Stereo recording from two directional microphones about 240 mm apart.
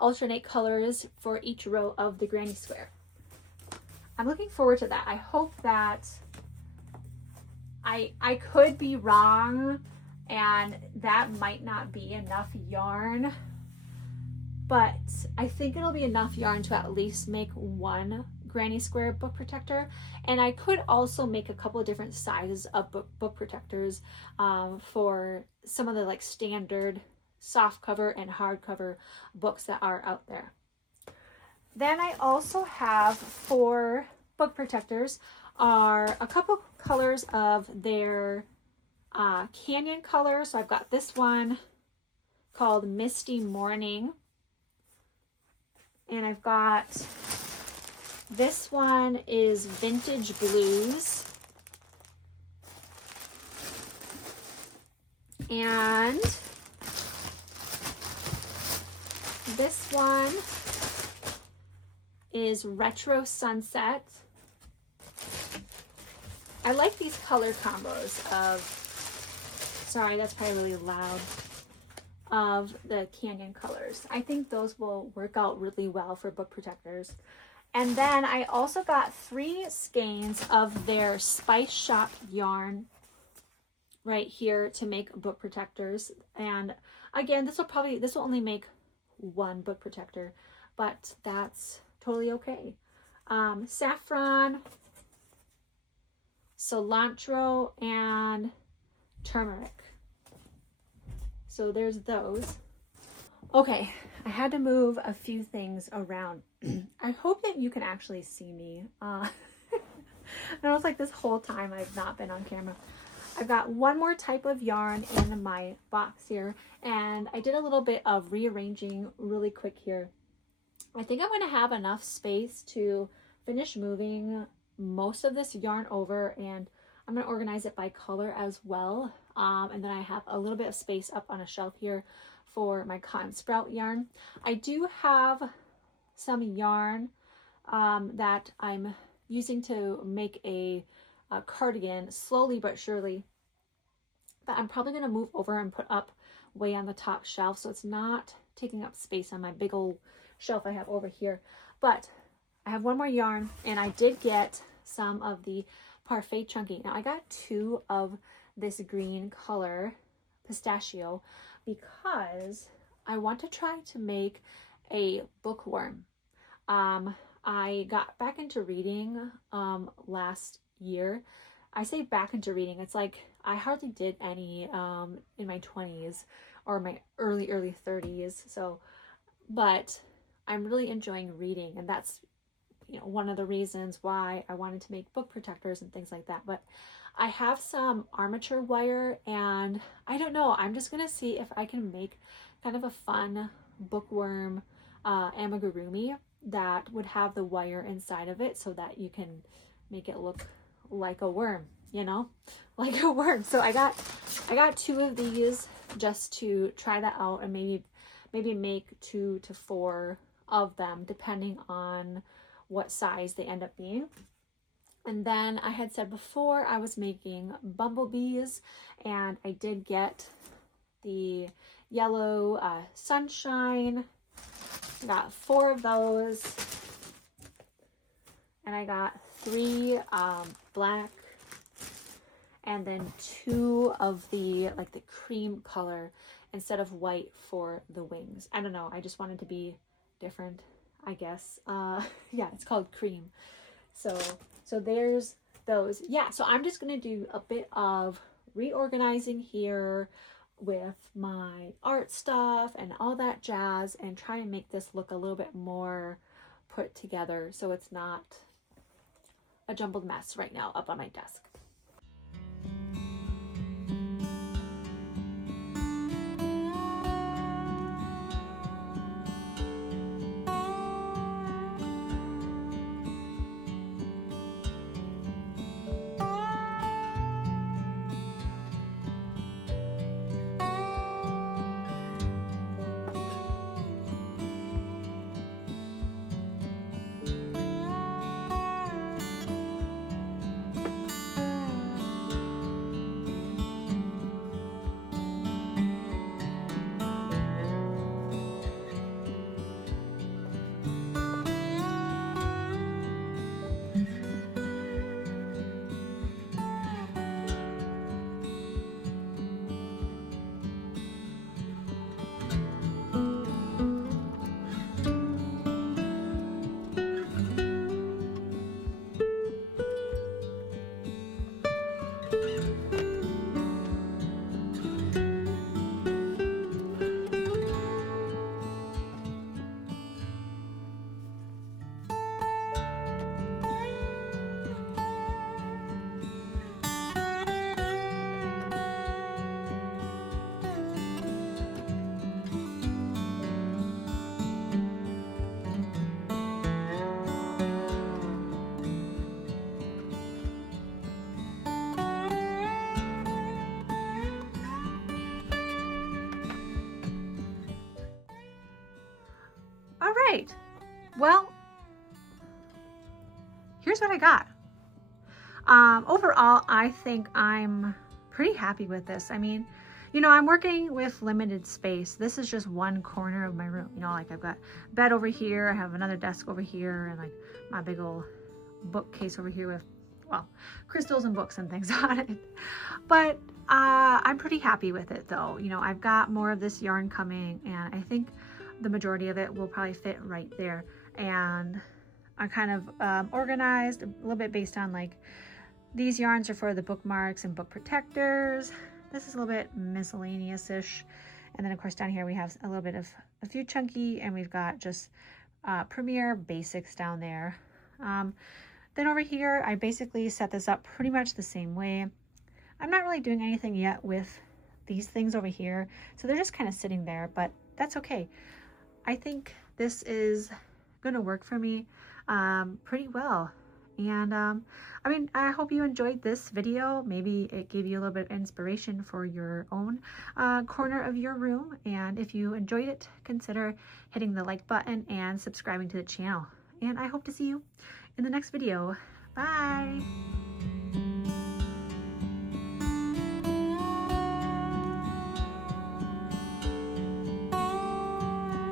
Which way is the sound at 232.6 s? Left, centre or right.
Centre.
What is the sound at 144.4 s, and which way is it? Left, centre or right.
Speech, centre.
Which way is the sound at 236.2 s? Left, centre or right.
Centre.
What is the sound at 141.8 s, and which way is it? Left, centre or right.
Speech, centre.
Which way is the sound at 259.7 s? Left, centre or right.
Left.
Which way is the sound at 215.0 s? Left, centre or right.
Centre.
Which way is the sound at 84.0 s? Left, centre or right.
Left.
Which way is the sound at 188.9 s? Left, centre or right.
Centre.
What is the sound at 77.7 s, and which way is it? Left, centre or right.
A woman's voice, centre.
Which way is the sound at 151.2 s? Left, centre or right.
Centre.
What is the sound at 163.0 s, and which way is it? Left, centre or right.
Speech, centre.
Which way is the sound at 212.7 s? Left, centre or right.
Centre.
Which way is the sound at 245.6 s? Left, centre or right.
Left.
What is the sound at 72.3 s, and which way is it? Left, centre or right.
A woman's voice, centre.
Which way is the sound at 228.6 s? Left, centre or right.
Centre.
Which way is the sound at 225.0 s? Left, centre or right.
Left.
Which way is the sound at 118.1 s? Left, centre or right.
Centre.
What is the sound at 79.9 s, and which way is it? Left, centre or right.
A woman's voice, centre.